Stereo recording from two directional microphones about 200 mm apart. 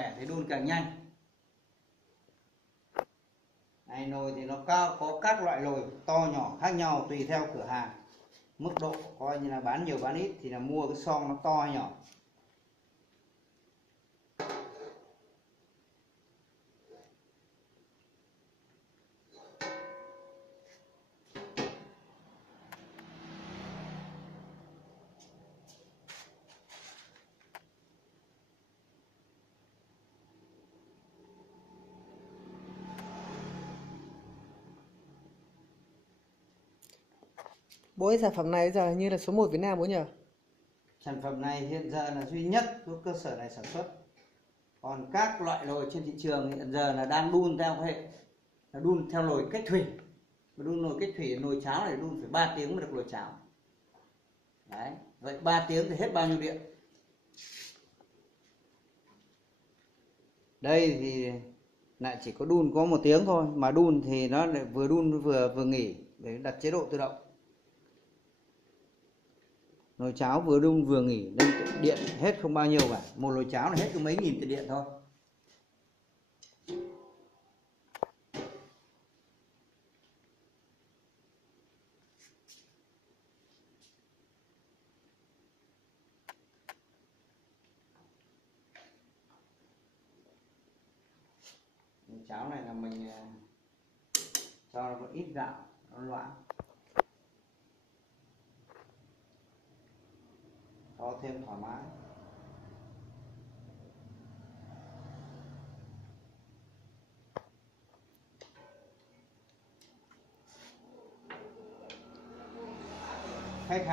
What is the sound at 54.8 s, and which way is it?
Speech, 10° left (ahead or behind).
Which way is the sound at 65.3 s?
15° left (ahead or behind).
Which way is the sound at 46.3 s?
15° left (ahead or behind).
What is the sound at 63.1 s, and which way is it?
A man's voice, 10° right (ahead or behind).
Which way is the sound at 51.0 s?
10° left (ahead or behind).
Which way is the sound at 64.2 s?
10° left (ahead or behind).